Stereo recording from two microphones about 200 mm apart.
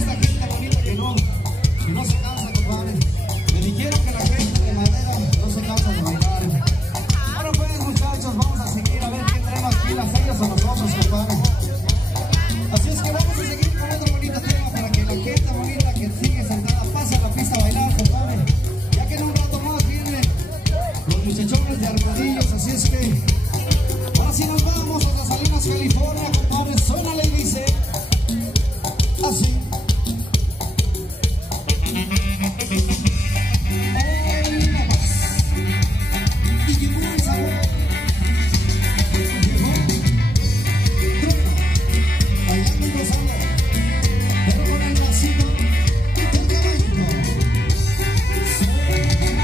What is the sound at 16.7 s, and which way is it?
Music, 40° left (ahead or behind).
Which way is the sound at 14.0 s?
45° left (ahead or behind).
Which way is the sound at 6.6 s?
5° right (ahead or behind).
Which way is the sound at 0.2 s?
30° left (ahead or behind).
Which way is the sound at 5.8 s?
15° left (ahead or behind).